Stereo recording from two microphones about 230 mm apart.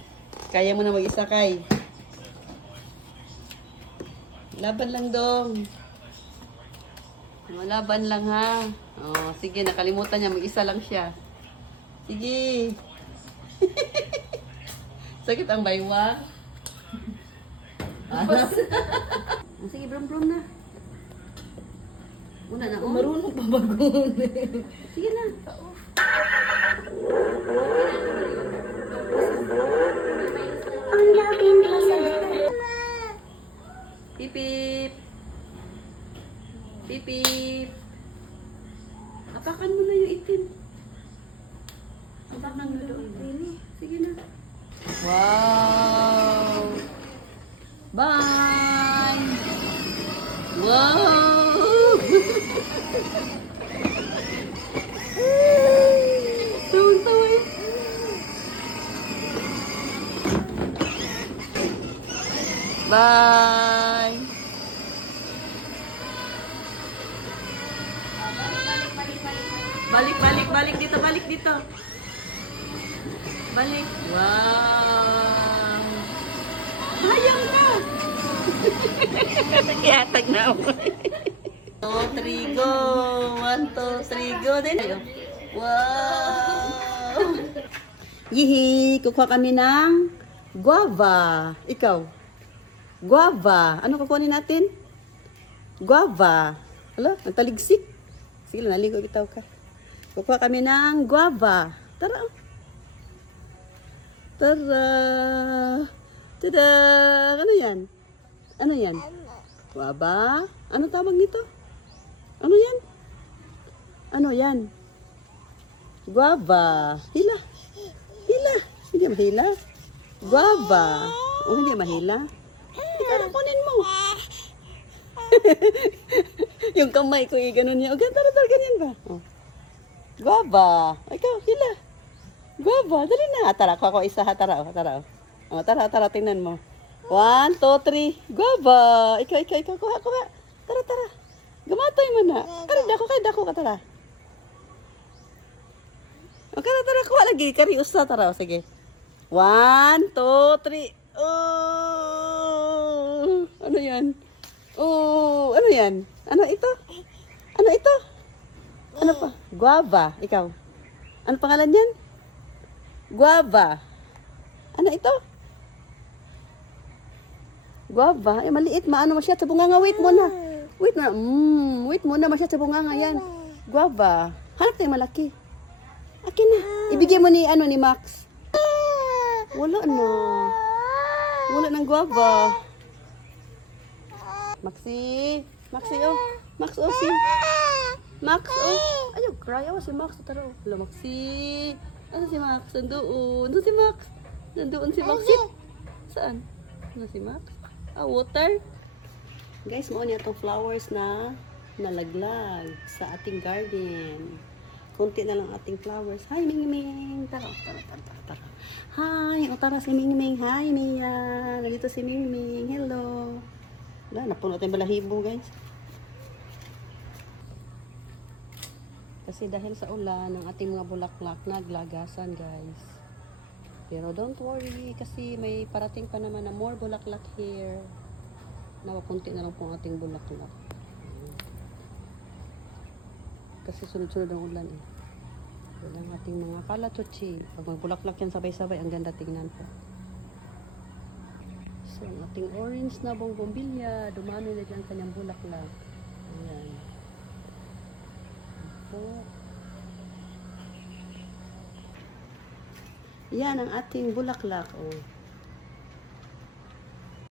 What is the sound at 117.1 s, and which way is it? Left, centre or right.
Babbling, left.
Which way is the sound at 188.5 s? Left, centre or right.
Centre.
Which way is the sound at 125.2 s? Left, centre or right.
Left.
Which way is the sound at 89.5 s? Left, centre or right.
Left.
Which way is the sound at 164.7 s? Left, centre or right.
Left.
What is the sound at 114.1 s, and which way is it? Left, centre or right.
Speech, left.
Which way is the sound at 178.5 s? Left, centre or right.
Left.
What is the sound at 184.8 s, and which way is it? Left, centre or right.
Speech, right.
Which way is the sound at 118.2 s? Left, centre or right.
Left.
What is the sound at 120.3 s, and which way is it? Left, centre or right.
Speech, left.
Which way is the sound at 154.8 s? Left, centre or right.
Centre.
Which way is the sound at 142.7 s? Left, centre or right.
Left.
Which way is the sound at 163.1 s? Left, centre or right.
Left.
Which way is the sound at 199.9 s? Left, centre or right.
Left.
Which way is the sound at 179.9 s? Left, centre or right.
Left.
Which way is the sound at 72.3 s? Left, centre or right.
Centre.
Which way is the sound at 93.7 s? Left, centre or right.
Left.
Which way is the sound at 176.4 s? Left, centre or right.
Left.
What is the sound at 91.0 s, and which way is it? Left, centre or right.
Speech, centre.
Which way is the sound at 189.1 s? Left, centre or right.
Right.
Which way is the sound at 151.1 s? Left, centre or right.
Left.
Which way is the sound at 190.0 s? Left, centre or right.
Right.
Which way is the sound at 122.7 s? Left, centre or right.
Left.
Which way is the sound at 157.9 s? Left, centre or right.
Left.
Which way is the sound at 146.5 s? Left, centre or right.
Left.